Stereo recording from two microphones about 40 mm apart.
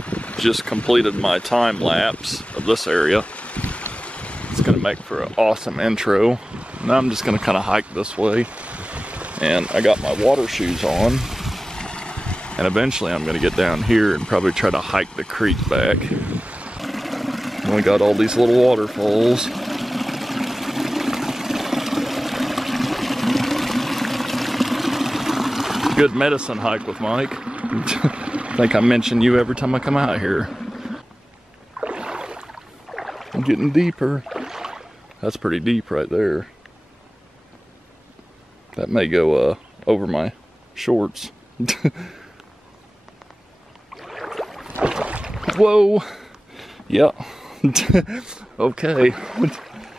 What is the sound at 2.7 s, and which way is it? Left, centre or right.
Speech, centre.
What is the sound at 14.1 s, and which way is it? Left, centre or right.
Speech, centre.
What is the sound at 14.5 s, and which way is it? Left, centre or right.
Speech, centre.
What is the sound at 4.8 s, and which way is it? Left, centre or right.
Speech, centre.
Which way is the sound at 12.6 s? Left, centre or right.
Centre.